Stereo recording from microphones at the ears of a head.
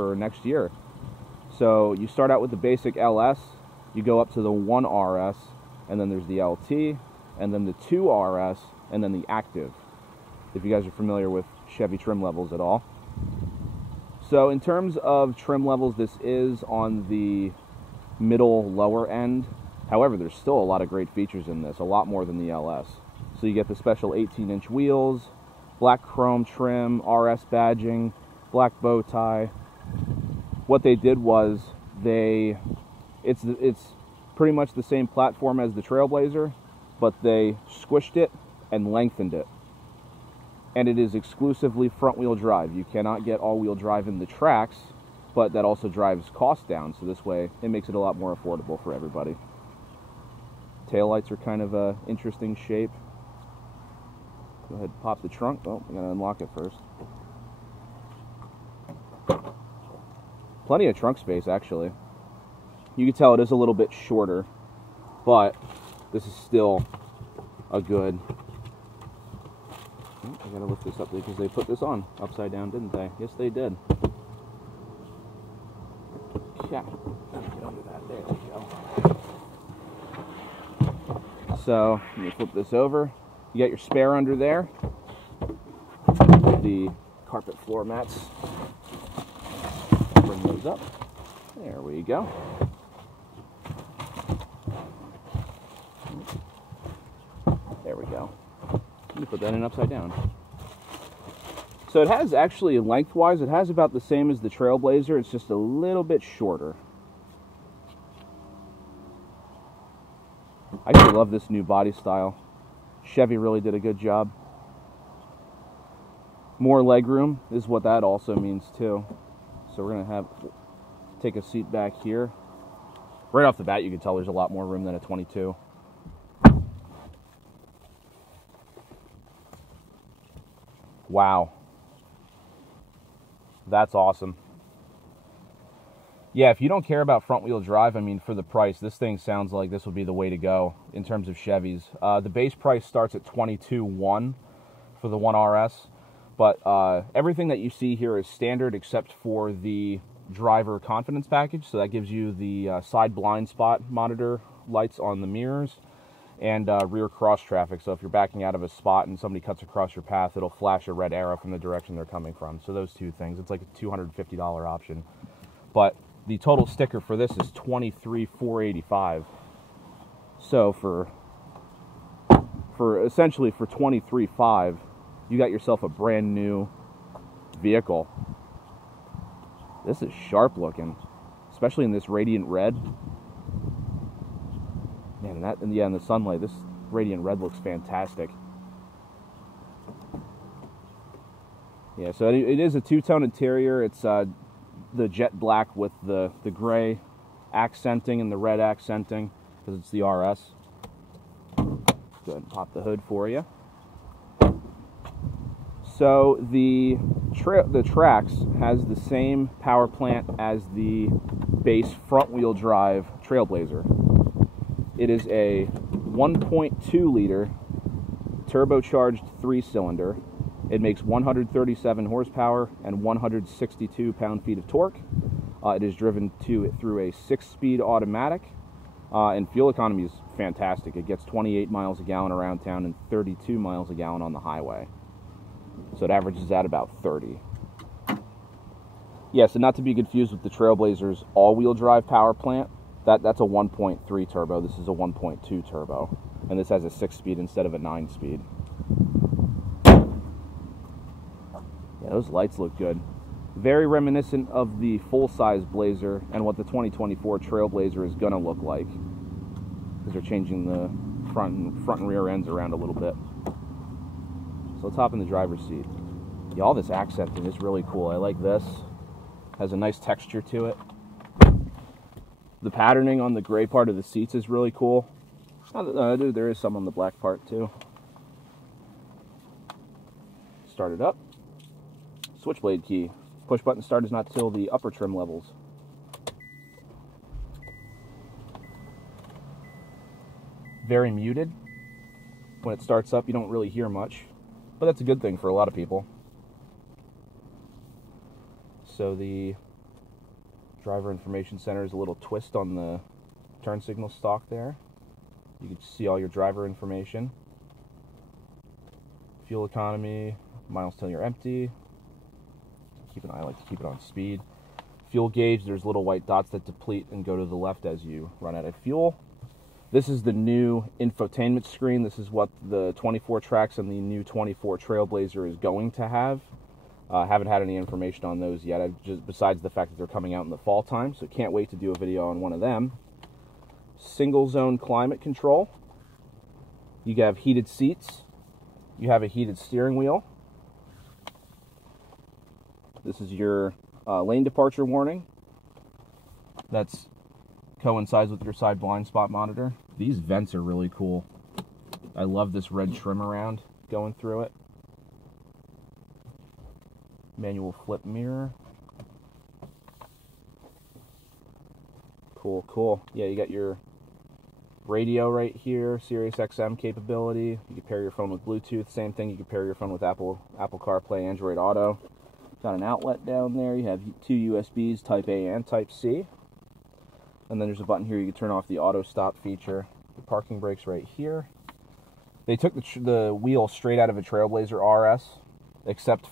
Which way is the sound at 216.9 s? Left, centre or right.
Centre.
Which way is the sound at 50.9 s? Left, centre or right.
Centre.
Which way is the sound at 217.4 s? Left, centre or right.
Right.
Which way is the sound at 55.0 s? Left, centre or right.
Centre.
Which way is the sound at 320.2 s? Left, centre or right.
Centre.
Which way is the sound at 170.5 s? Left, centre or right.
Centre.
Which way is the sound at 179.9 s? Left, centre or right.
Centre.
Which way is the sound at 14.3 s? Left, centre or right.
Centre.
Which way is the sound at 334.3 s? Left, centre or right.
Centre.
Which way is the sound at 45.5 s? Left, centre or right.
Centre.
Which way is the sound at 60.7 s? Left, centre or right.
Centre.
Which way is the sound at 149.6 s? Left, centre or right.
Centre.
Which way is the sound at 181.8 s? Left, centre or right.
Centre.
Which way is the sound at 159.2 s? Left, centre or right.
Centre.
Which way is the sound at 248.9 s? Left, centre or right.
Left.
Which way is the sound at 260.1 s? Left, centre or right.
Centre.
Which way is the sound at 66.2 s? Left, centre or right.
Centre.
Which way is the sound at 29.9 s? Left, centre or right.
Right.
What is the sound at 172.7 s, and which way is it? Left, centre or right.
Speech, centre.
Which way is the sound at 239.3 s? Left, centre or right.
Centre.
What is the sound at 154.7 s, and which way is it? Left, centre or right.
Speech, centre.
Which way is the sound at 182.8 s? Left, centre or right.
Left.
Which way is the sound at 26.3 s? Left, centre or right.
Centre.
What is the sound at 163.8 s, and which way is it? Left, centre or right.
Speech, centre.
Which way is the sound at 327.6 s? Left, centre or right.
Centre.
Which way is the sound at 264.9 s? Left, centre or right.
Centre.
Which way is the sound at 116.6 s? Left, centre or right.
Centre.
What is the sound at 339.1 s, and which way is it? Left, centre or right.
Speech, centre.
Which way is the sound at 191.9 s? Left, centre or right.
Centre.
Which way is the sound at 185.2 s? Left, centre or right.
Centre.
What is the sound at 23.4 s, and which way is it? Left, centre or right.
Speech, centre.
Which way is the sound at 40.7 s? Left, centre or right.
Centre.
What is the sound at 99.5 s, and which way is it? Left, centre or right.
Speech, centre.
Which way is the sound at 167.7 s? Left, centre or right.
Centre.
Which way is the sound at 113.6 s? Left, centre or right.
Centre.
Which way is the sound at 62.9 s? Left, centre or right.
Centre.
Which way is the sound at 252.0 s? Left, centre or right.
Centre.